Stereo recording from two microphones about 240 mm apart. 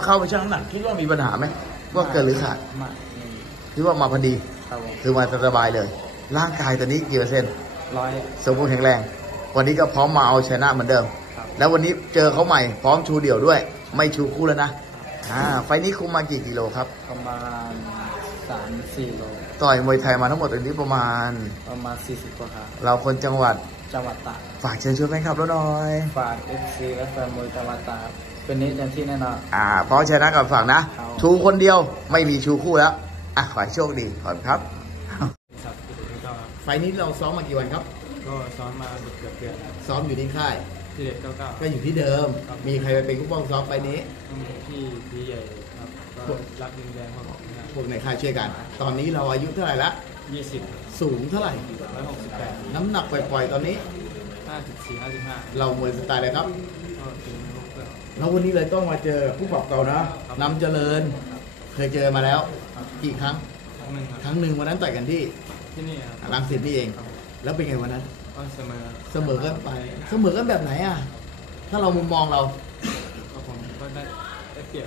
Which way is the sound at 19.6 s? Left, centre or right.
Centre.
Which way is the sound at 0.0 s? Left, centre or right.
Centre.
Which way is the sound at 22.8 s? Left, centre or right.
Centre.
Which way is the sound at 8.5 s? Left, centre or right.
Centre.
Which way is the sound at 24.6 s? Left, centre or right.
Centre.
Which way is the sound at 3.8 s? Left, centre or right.
Centre.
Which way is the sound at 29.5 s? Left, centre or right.
Centre.